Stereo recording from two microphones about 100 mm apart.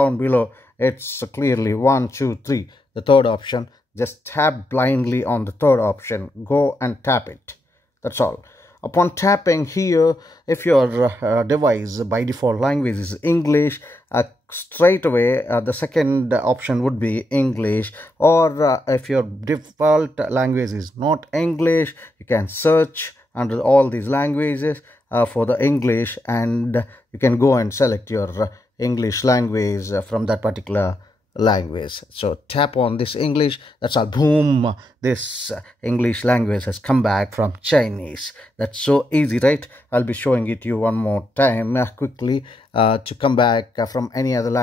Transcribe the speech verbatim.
down below, it's clearly one, two, three, the third option. Just tap blindly on the third option. Go and tap it. That's all. Upon tapping here, if your uh, device by default language is English, uh, straight away uh, the second option would be English. Or uh, if your default language is not English, you can search under all these languages uh, for the English, and you can go and select your uh, English language uh, from that particular language. So tap on this English. That's all. Boom, this English language has come back from Chinese. That's so easy, right? I'll be showing it to you one more time uh, quickly uh, to come back uh, from any other language.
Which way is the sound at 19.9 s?
10° right (ahead or behind).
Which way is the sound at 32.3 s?
65° left (ahead or behind).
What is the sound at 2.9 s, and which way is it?
Speech, 60° left (ahead or behind).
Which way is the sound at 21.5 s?
20° left (ahead or behind).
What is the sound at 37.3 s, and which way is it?
Speech, 20° right (ahead or behind).